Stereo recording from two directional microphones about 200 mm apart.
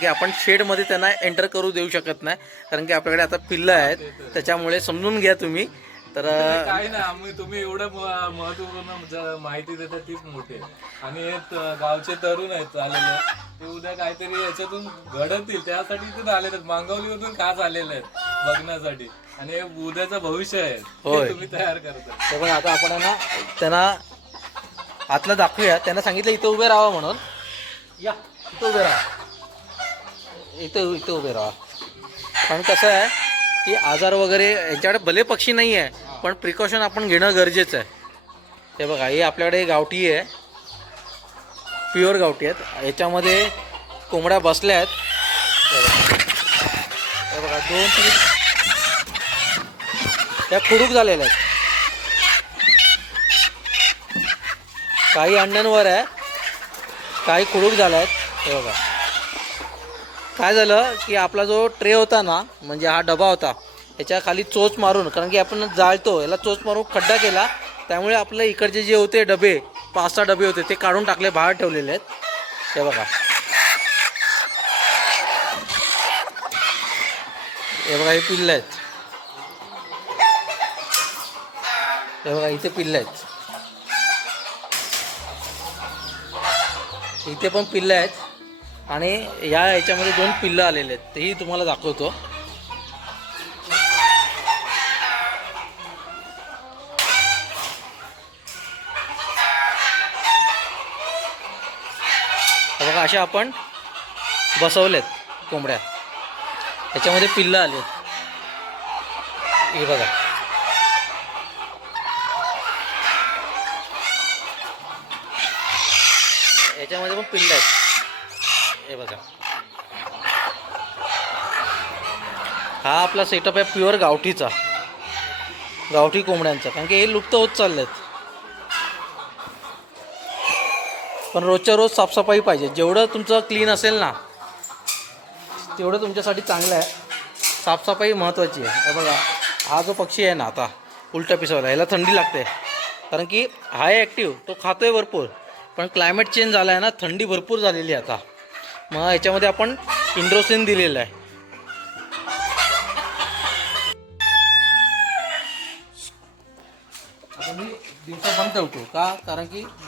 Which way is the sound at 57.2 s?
5° left (ahead or behind).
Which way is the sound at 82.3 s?
5° left (ahead or behind).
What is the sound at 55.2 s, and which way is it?
Speech, 5° right (ahead or behind).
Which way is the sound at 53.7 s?
40° left (ahead or behind).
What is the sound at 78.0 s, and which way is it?
Speech, centre (ahead or behind).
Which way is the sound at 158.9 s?
15° right (ahead or behind).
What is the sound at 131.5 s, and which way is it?
Speech, 5° left (ahead or behind).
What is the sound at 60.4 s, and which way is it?
Speech, centre (ahead or behind).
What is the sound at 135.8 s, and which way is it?
Speech, 20° right (ahead or behind).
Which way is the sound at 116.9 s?
15° left (ahead or behind).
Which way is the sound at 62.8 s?
5° left (ahead or behind).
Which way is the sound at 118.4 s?
15° left (ahead or behind).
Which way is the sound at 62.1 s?
25° left (ahead or behind).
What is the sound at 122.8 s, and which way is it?
Speech, 10° left (ahead or behind).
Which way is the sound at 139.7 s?
15° right (ahead or behind).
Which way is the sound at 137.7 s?
5° right (ahead or behind).